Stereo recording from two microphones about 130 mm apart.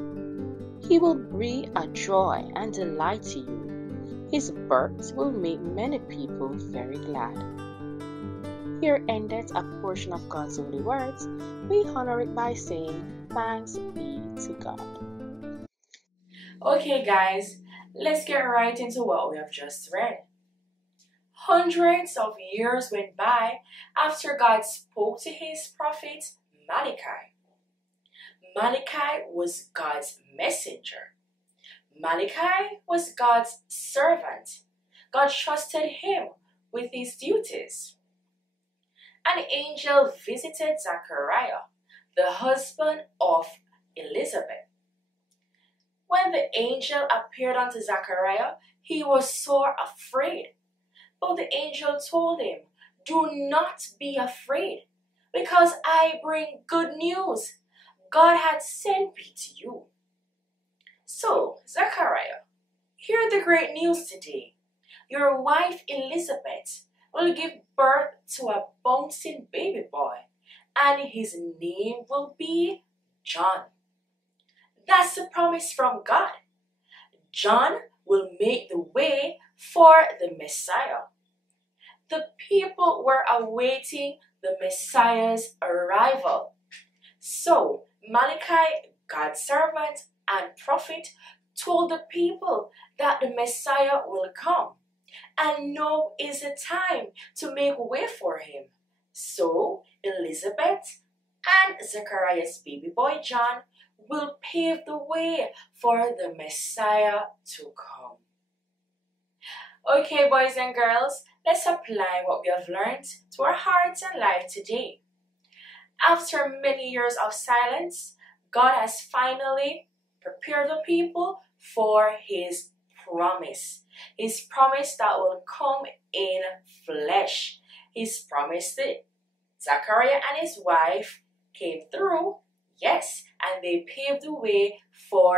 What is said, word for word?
He will be a joy and delight to you. His birth will make many people very glad. Here endeth a portion of God's holy words. We honor it by saying, thanks be to God. Okay guys, let's get right into what we have just read. Hundreds of years went by after God spoke to his prophet Malachi. Malachi was God's messenger. Malachi was God's servant. God trusted him with his duties. An angel visited Zechariah, the husband of Elizabeth. When the angel appeared unto Zechariah, he was sore afraid. But the angel told him, "Do not be afraid, because I bring good news. God had sent me to you." So, Zechariah, hear the great news today. Your wife Elizabeth will give birth to a bouncing baby boy, and his name will be John. That's the promise from God. John will make the way for the Messiah. The people were awaiting the Messiah's arrival. So, Malachi, God's servant and prophet, told the people that the Messiah will come. And now is the time to make way for him. So, Elizabeth and Zechariah's baby boy John will pave the way for the Messiah to come. Okay, boys and girls, let's apply what we have learned to our hearts and life today. After many years of silence, God has finally prepared the people for his promise. His promise that will come in flesh. His promise that Zechariah and his wife came through, yes, and they paved the way for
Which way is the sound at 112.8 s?
Centre (ahead or behind).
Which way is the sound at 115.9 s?
Centre (ahead or behind).